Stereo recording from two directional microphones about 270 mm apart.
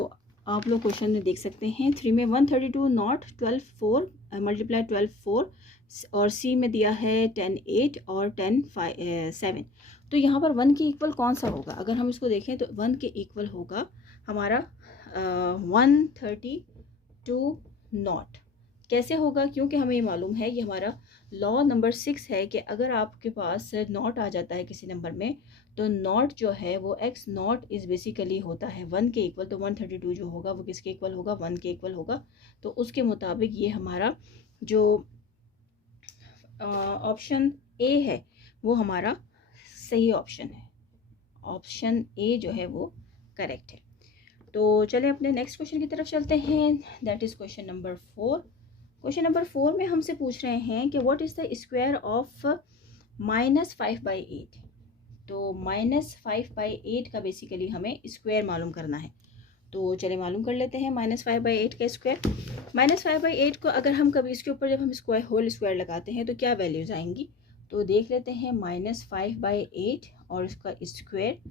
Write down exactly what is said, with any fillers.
तो आप लोग क्वेश्चन में देख सकते हैं थ्री में one thirty two not twelve four multiply twelve four और सी में दिया है टेन एट और टेन फाइव सेवन। तो यहाँ पर वन के इक्वल कौन सा होगा? अगर हम इसको देखें तो वन के इक्वल होगा हमारा वन थर्टी टू नॉट। कैसे होगा? क्योंकि हमें ये मालूम है, ये हमारा लॉ नंबर सिक्स है कि अगर आपके पास नॉट आ जाता है किसी नंबर में तो नॉट जो है वो एक्स नॉट इज़ बेसिकली होता है वन के इक्वल। तो वन थर्टी टू जो होगा वो किसके इक्वल होगा? वन के इक्वल होगा। तो उसके मुताबिक ये हमारा जो ऑप्शन ए है वो हमारा सही ऑप्शन है। ऑप्शन ए जो है वो करेक्ट है। तो चलें अपने नेक्स्ट क्वेश्चन की तरफ चलते हैं, that is question number four. Question number four में हमसे पूछ रहे हैं कि what is the square of minus five by eight. तो माइनस फाइव बाई एट का बेसिकली हमें स्क्वायर मालूम करना है। तो चलिए मालूम कर लेते हैं माइनस फाइव बाई एट का square. Minus five by eight को अगर हम कभी इसके ऊपर जब हम स्क्वायर होल स्क्वायर लगाते हैं तो क्या वैल्यूज़ आएंगी? तो देख लेते हैं माइनस फाइव बाई एट और इसका स्क्वायर।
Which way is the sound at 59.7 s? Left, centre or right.
Left.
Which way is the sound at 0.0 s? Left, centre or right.
Centre.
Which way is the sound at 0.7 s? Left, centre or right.
Centre.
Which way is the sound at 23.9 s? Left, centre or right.
Left.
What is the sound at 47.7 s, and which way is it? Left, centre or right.
Speech, left.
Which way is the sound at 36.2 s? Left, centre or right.
Left.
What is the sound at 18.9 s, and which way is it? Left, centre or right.
A woman's voice, left.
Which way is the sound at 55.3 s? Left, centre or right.
Left.